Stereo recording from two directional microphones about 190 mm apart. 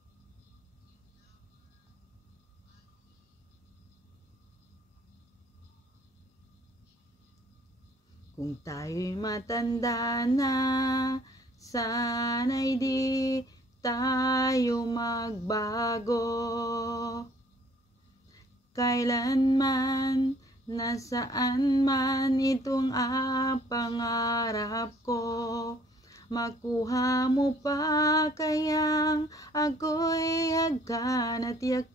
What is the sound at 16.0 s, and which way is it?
Music, 15° left (ahead or behind).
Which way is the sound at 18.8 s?
15° left (ahead or behind).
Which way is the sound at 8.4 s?
15° left (ahead or behind).